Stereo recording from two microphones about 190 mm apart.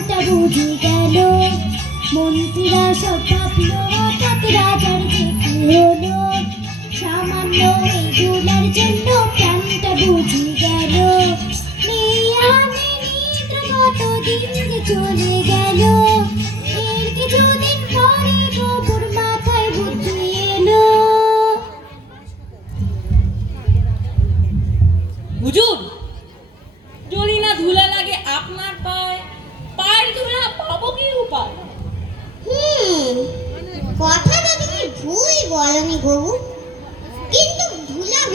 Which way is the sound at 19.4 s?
60° right (ahead or behind).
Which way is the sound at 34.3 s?
35° right (ahead or behind).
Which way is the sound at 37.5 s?
60° right (ahead or behind).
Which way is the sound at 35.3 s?
35° right (ahead or behind).